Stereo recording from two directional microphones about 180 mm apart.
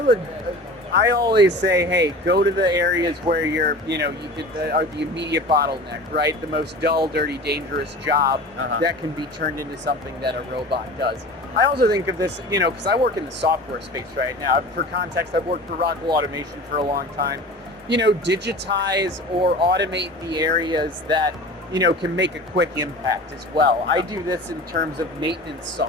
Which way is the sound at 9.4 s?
60° right (ahead or behind).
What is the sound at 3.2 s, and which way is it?
Speech, 65° right (ahead or behind).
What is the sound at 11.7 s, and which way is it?
Speech, 65° right (ahead or behind).